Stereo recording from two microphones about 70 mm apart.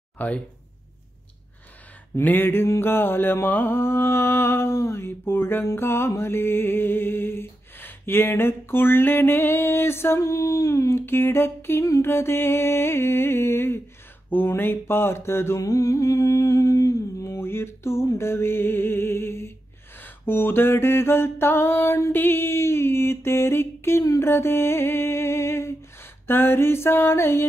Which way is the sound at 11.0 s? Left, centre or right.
Left.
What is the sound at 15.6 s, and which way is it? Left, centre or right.
Humming, left.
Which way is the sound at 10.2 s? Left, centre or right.
Left.